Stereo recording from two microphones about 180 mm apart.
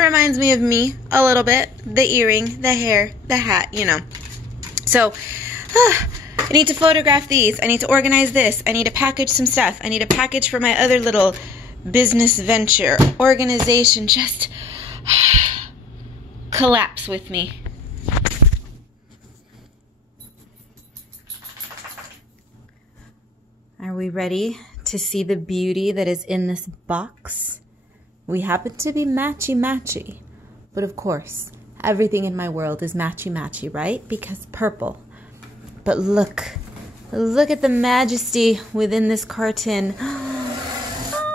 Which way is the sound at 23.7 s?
Centre (ahead or behind).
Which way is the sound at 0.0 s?
15° right (ahead or behind).